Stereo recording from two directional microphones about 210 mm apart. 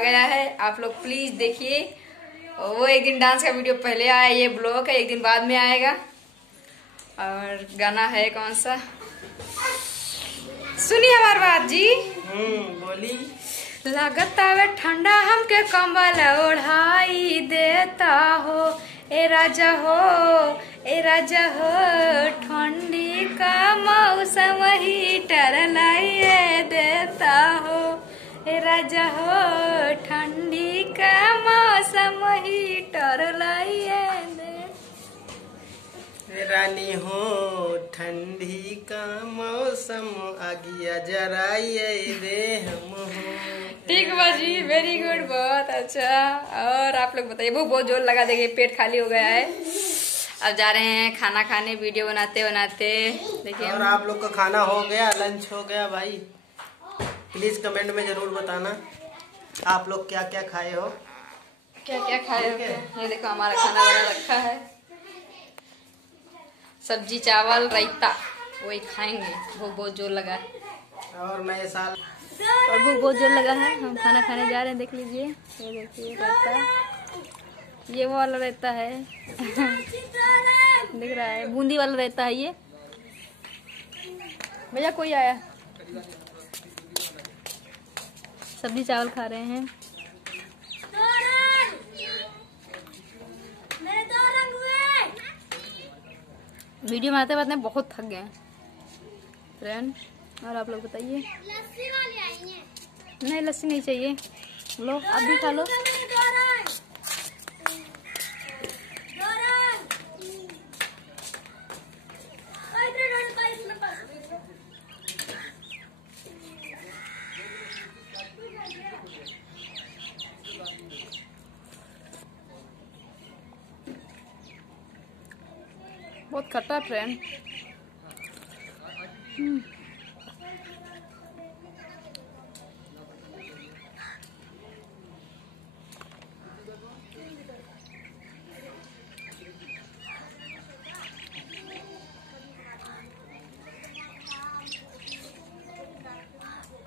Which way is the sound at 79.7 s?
50° left (ahead or behind).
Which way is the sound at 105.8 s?
50° left (ahead or behind).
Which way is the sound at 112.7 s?
50° left (ahead or behind).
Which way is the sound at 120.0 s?
25° right (ahead or behind).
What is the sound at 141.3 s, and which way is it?
Duck, 45° left (ahead or behind).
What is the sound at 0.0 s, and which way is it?
A woman's voice, centre (ahead or behind).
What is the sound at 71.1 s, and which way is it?
Speech, 10° left (ahead or behind).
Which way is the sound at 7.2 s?
Centre (ahead or behind).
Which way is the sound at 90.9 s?
50° left (ahead or behind).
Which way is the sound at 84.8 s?
5° right (ahead or behind).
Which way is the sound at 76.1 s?
50° left (ahead or behind).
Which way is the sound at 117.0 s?
45° right (ahead or behind).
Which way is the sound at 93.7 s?
50° left (ahead or behind).